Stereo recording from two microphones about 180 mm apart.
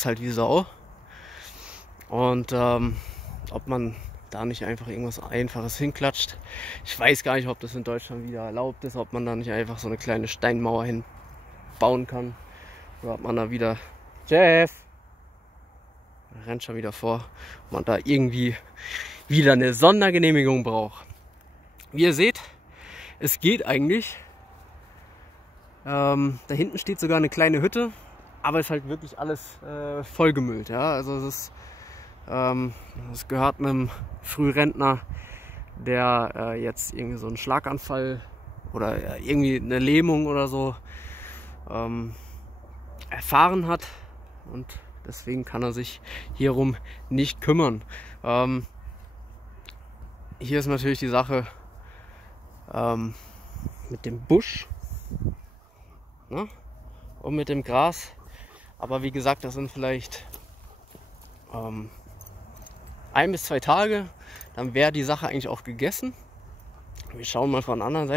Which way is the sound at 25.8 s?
15° left (ahead or behind).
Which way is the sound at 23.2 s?
10° left (ahead or behind).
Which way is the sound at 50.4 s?
Centre (ahead or behind).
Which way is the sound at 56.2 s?
Centre (ahead or behind).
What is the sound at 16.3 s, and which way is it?
Speech, centre (ahead or behind).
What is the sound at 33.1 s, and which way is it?
Speech, centre (ahead or behind).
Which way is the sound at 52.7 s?
Centre (ahead or behind).